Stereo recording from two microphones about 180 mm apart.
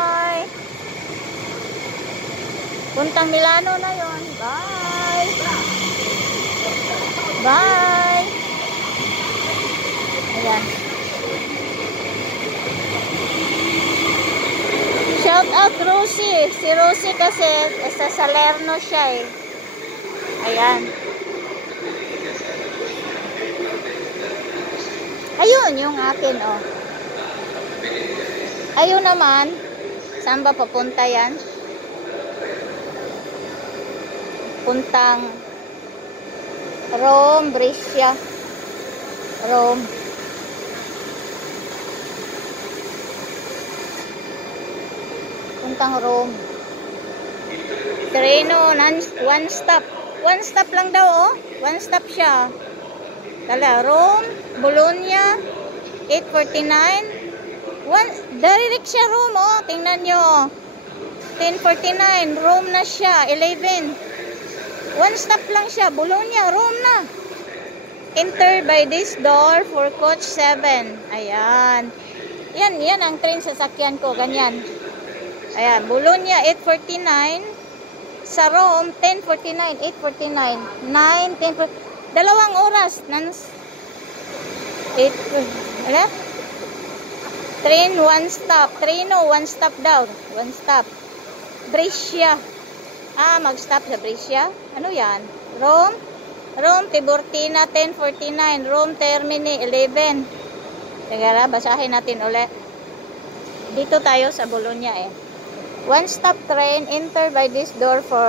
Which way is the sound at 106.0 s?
45° right (ahead or behind).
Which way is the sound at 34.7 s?
55° right (ahead or behind).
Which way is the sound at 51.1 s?
60° right (ahead or behind).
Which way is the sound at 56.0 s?
35° right (ahead or behind).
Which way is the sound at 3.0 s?
20° right (ahead or behind).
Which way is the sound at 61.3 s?
35° right (ahead or behind).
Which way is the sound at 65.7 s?
35° right (ahead or behind).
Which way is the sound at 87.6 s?
30° right (ahead or behind).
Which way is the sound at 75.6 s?
35° right (ahead or behind).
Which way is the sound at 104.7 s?
30° right (ahead or behind).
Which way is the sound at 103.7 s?
35° right (ahead or behind).